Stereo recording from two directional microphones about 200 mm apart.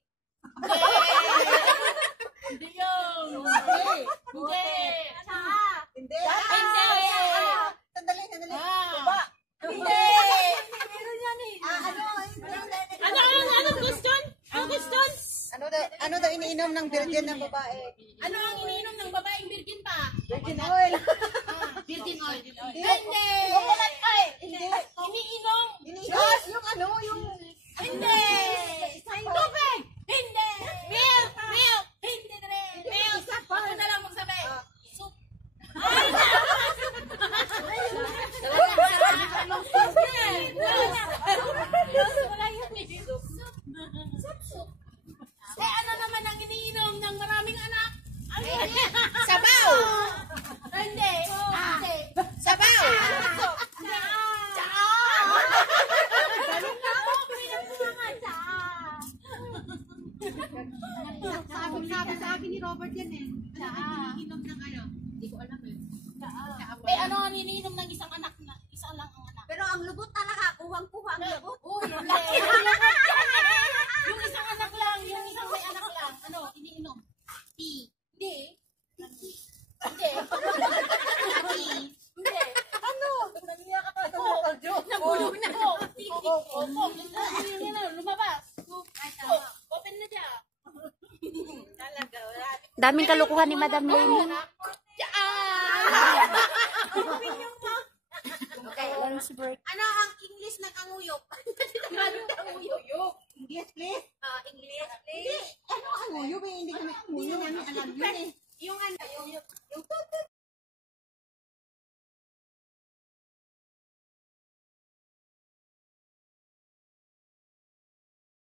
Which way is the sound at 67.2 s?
10° right (ahead or behind).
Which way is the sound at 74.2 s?
10° right (ahead or behind).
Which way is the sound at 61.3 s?
Centre (ahead or behind).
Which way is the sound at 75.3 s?
10° left (ahead or behind).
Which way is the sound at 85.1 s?
Centre (ahead or behind).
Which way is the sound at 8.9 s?
15° left (ahead or behind).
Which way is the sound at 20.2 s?
Centre (ahead or behind).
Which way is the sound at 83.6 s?
20° left (ahead or behind).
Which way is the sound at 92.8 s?
Centre (ahead or behind).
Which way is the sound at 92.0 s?
10° left (ahead or behind).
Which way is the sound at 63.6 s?
15° left (ahead or behind).